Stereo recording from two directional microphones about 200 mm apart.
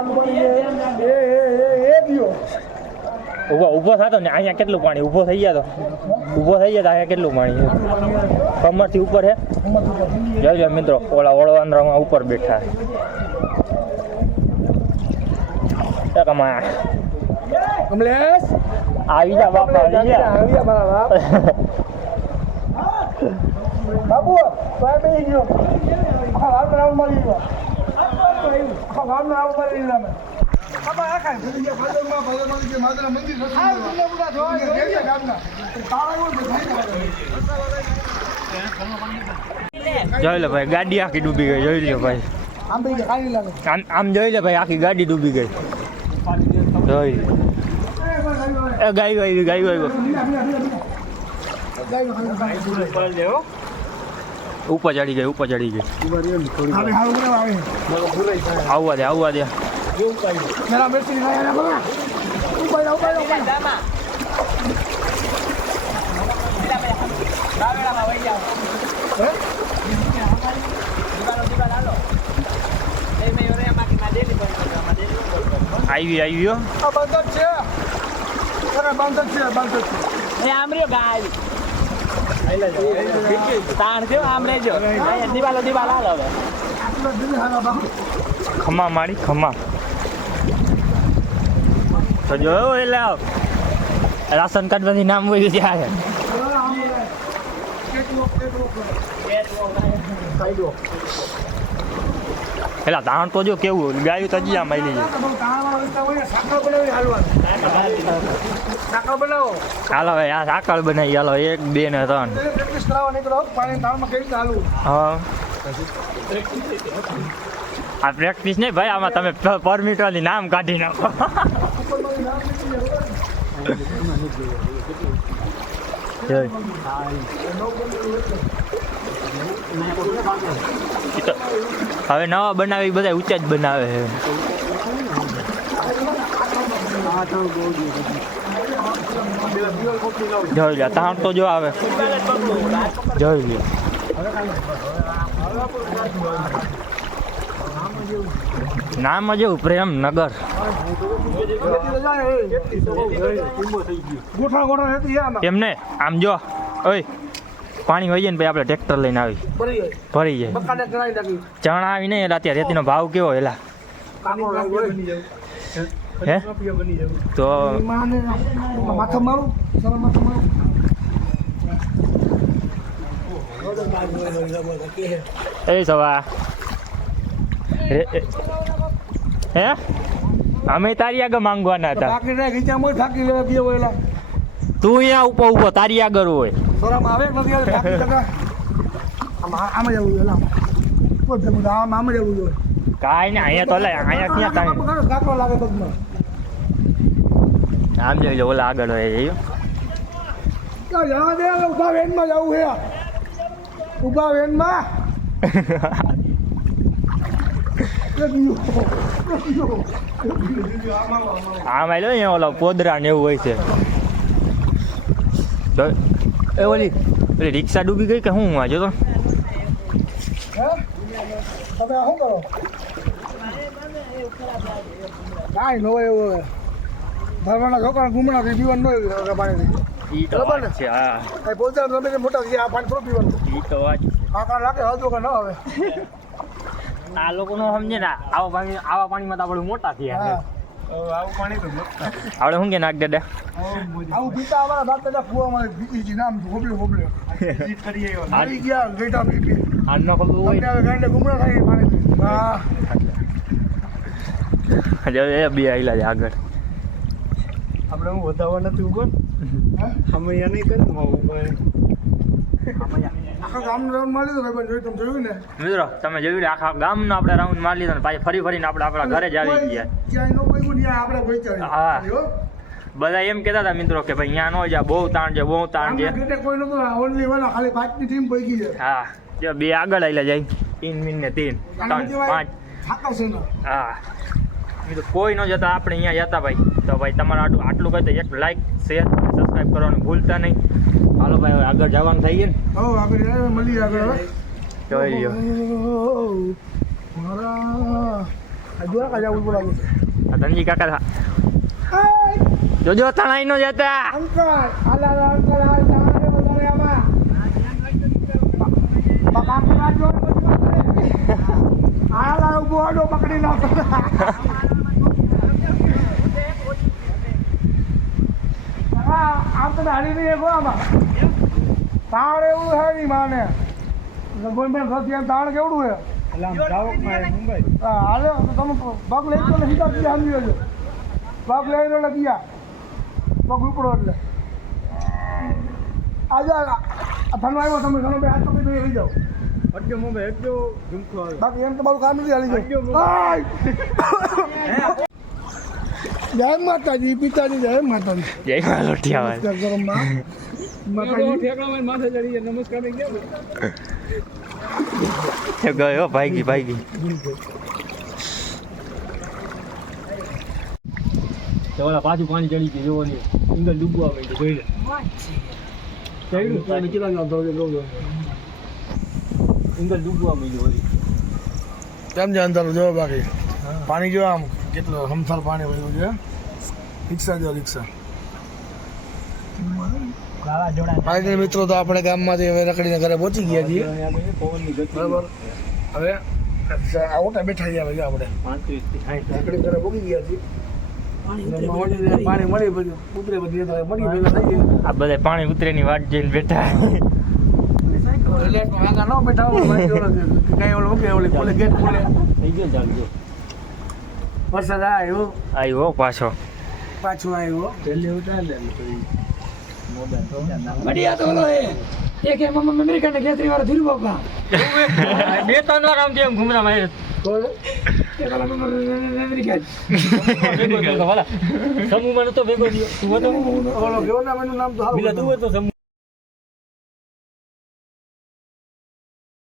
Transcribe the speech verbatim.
ઉભો ઉભો થતો ને અહીંયા કેટલું પાણી ઉભો થઈ ગયા તો ઉભો થઈ ગયા તો અહીંયા કેટલું પાણી કમરથી ઉપર છે જોજો મિત્રો ઓલા ઓળવાંદરામાં ઉપર બેઠા કમા કમલેશ આવી જા બાપા આવી જા આવી જા મારા બાપ બાપુ પાય બેહી ગયો આ રામ રામ મારી ગયો આ રામ રામ મારી ગયો બાપા આ કાઈ ભૂલી ફાદરમાં ભગવાન કે માદરા મંદિર આ સુલે ઉડા જોય કે ગામના તાળા જોઈ લે ભાઈ ગાડી આખી ડૂબી ગઈ જોઈ લે ભાઈ આમ ભાઈ ખાલી લાગે આમ આમ જોઈ લે ભાઈ આખી ગાડી ડૂબી ગઈ જોઈ એ ગાય ગાય ગાય ગાય ઉપર ચડી ગઈ ઉપર ચડી ગઈ આવવા દે આવવા દે મેરા બેસી ગયા ને બગા ઉપર ઉપર ઉપર દામા દાવેડામાં વઈ જાવ હે દીવાલો દીવાલ હાલો એ મે ઓરે માકી માં દેલી બંધ કરવા માં દેલી બંધ આવી આવ્યો આ બંધ છે અરે બંધ છે બંધ છે એ આમરીઓ ગાય આઈલા જો તાણ જો આમ રેજો દીવાલો દીવાલ હાલો હવે આટલો દિલ હાલો બાપુ ખમા મારી ખમા તો જો એટલે રાશન કાર્ડ માંથી નામ હોય ત્યાં એલા ધાણ તો જો કેવું ગાયું તો હજી આમ આવી હાલો ભાઈ આ સાકળ બનાવી હાલો એક બે ને ત્રણ હા આ પ્રેક્ટિસ નહીં ભાઈ આમાં તમે પરમિટ વાળી નામ કાઢી નાખો હવે નવા બનાવી બધા ઊંચા જ બનાવે છે જોઈ લે તાણ તો જો આવે જોઈ લે નામ જેવું પ્રેમનગર એમને આમ જો ઓય પાણી હોય જાય ને પછી આપણે ટ્રેક્ટર લઈને આવી ભરી જાય ચણા આવી નહીં એટલે અત્યારે રેતીનો ભાવ કેવો એલા હે તો એ સવા હે અમે તારી આગળ માંગવાના હતા તું અહીંયા ઉપર ઉભો તારી આગળ હોય કાંઈ ને અહીંયા તો લે અહીંયા ક્યાં કાંઈ આમ જોઈ ઓલા આગળ હોય એ ઉભા વેનમાં જવું છે ઉભા વેનમાં આમ આવી લો અહીંયા ઓલા પોદરા ને એવું હોય છે એ ઓલી ઓલી રિક્ષા ડૂબી ગઈ કે હું વાંચો તો તમે શું કરો કાંઈ ન હોય એવું ધર્મના છોકરા ગુમણા થી પીવાનું ન હોય પાણી બરાબર ને હા પોતા તમે મોટા થઈ આ પાણી થોડું પીવાનું એ તો વાત કાકા લાગે હજુ કે ન આવે આ લોકો નો સમજે ને આવા પાણી આવા પાણીમાં તો આપણે મોટા થયા આવું પાણી તો આપણે શું કે નાખ દાદા આવું પીતા અમારા બાપ દાદા કુવામાં બીજી નામ હોબલે હોબલે જીત કરીએ આવી ગયા ગેટા પીપી આનો ખબર હોય હવે ગાંડે ગુમણા થાય પાણી હા હજુ એ બે આઈલા છે આગળ આપણે હું વધારવા નથી ઉભો અમે અહીંયા નહીં કરી આખા ગામનો રાઉન્ડ મારી લીધો ભાઈ જોઈ તમે જોયું ને મિત્રો તમે જોયું ને આખા ગામનો આપણે રાઉન્ડ મારી લીધો ને પાછી ફરી ફરીને આપણે આપણા ઘરે જ આવી ગયા ક્યાંય નો કોઈ ગુનિયા આપણે પહોંચાડી હા બધા એમ કહેતા હતા મિત્રો કે ભાઈ અહીંયા નો જા બહુ તાણ છે બહુ તાણ છે કોઈ નતો ઓનલી વાળા ખાલી પાંચની ટીમ પહોંચી છે હા જો બે આગળ આઈલા જાય तीन મીન ને तीन ત્રણ પાંચ ખાતા છે ને હા મિત્રો કોઈ ન જતા આપણે અહીંયા જતા ભાઈ તો ભાઈ તમારે આટલું આટલું કહી દે એક લાઈક શેર સબસ્ક્રાઈબ કરવાનું ભૂલતા નહીં હાલો ભાઈ હવે આગળ જવાનું થઈ ગયું ને હો આગળ મળી આગળ હવે જોઈ લ્યો મારા આજુઆ કા જાવું બોલાવું આ ધનજી કાકા જોજો તણાઈ ન જતા અંકલ આલા અંકલ આ તારે વધારે આમાં બાપા ના જો આલા ઉભો આડો પકડી નાખો આમ તો હારી નહીં એકો આમાં તાણ એવું છે નહીં માને ગોવિંદભાઈ સત્યાન તાણ કેવડું છે એટલે આમ જાઓ મુંબઈ હા હાલે તમે પગ લઈ તો સીધા બીજા સમજી લેજો પગ લઈ લો ગયા પગ ઉપડો એટલે આજે ધનો આવ્યો તમે ધનો બે હાથ પકડી લઈ જાઓ અડજો મુંબઈ અડજો ઝુમકો બાકી એમ તમારું કામ નથી હાલી જાય જય માતાજી પિતાજી જય માતાજી જય માલોટિયા ગરમ માં માતાજી ઠેકડા માથે ચડી નમસ્કાર ને ગયો ગયો ભાગી ભાગી તો ઓલા પાછું પાણી ચડી ગયું જોવો ને સિંગલ ડૂબવા આવે તો જોઈ લે કેવું પાણી કેટલા નો દોડે દોડે સિંગલ ડૂબવા આવે જોઈ કેમ છે અંદર જો બાકી પાણી જો આમ કેટલો હમથાર પાણી વહેલું છે રિક્ષા જો રિક્ષા ફાઇનલ મિત્રો તો આપણે ગામમાંથી હવે રખડીને ઘરે પહોંચી ગયા છીએ બરાબર હવે આવતા બેઠા ગયા ભાઈ આપણે રખડી ઘરે પહોંચી ગયા છીએ પાણી મળી બધું ઉતરે બધી મળી આ બધા પાણી ઉતરે ની વાટ જોઈને બેઠા એટલે આગળ ન બેઠા કઈ ઓલું કે ઓલી ખોલે ગેટ ખોલે થઈ ગયો ચાલજો વરસાદ આવ્યો આવ્યો પાછો પાછો આવ્યો પેલી ઉતાર લે મોબાઈલ બઢિયા તો લો એ એક એ મમ્મી અમેરિકા ને કેતરી વાર ધીરુ બાપા બે ત્રણ વાર આમ જેમ ઘુમરા મારે કોણ કે કલા મમ્મી અમેરિકા તો વાલા સમૂહ માં તો ભેગો દિયો તું તો ઓલો ગયો ના મેનું નામ તો હારું બિલા તું તો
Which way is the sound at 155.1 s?
5° left (ahead or behind).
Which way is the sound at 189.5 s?
5° right (ahead or behind).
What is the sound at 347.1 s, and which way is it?
Speech, 35° left (ahead or behind).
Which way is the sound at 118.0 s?
5° right (ahead or behind).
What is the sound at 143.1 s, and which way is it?
Speech, 15° right (ahead or behind).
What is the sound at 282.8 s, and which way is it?
A man's voice, 15° left (ahead or behind).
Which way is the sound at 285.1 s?
Centre (ahead or behind).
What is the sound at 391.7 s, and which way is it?
Speech, 5° left (ahead or behind).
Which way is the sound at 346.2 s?
25° left (ahead or behind).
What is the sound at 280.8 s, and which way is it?
A man's voice, 15° left (ahead or behind).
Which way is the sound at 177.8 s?
Centre (ahead or behind).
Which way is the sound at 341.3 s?
35° right (ahead or behind).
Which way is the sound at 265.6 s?
5° left (ahead or behind).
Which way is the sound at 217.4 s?
Centre (ahead or behind).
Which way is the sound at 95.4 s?
30° right (ahead or behind).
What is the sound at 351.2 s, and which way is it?
A man's voice, 55° right (ahead or behind).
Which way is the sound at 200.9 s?
30° right (ahead or behind).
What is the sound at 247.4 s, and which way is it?
Speech, 60° right (ahead or behind).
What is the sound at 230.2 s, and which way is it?
Speech, 50° left (ahead or behind).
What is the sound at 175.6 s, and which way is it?
Speech, 20° right (ahead or behind).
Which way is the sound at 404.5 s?
Centre (ahead or behind).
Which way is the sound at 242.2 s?
15° right (ahead or behind).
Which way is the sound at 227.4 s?
55° left (ahead or behind).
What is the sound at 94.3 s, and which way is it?
Speech, 20° right (ahead or behind).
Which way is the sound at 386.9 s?
10° left (ahead or behind).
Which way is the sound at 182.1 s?
15° left (ahead or behind).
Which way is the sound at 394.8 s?
10° right (ahead or behind).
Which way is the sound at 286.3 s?
5° left (ahead or behind).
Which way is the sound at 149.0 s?
10° right (ahead or behind).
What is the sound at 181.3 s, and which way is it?
A man's voice, 5° left (ahead or behind).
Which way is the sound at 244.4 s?
20° right (ahead or behind).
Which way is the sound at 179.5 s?
20° right (ahead or behind).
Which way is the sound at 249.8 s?
45° right (ahead or behind).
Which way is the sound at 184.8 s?
40° right (ahead or behind).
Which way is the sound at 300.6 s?
10° right (ahead or behind).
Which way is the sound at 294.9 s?
20° right (ahead or behind).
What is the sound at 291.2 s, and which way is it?
Speech, 35° right (ahead or behind).